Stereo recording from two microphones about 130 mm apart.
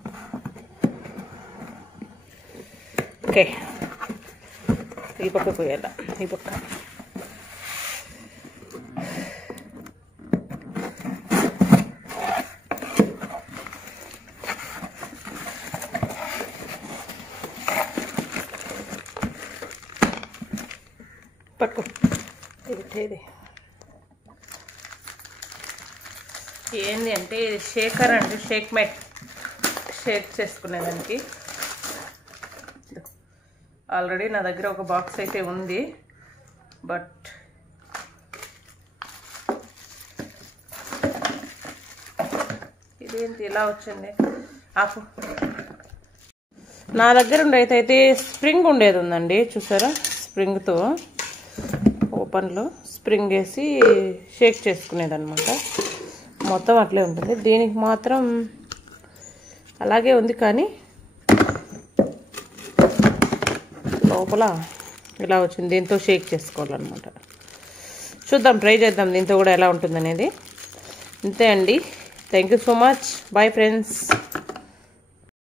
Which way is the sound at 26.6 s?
5° left (ahead or behind).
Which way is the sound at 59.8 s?
Centre (ahead or behind).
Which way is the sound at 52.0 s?
Centre (ahead or behind).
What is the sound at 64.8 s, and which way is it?
Speech, 5° left (ahead or behind).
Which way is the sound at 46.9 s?
10° left (ahead or behind).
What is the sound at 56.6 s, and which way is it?
Speech, 20° right (ahead or behind).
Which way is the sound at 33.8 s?
5° right (ahead or behind).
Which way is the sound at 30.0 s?
10° left (ahead or behind).